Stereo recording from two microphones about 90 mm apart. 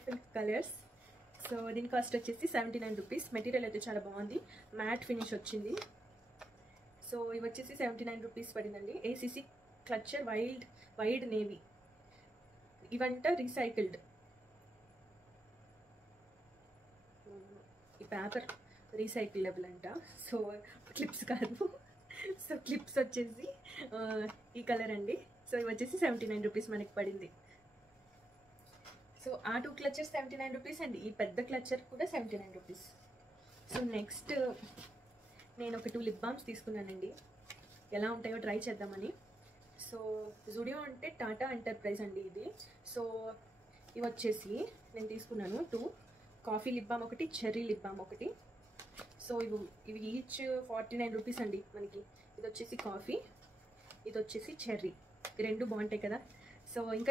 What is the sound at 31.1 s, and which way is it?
Speech, 15° right (ahead or behind).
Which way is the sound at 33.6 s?
5° right (ahead or behind).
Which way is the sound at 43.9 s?
10° right (ahead or behind).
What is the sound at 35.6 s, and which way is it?
Speech, 10° right (ahead or behind).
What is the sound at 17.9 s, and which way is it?
Speech, 15° right (ahead or behind).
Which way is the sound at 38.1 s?
15° right (ahead or behind).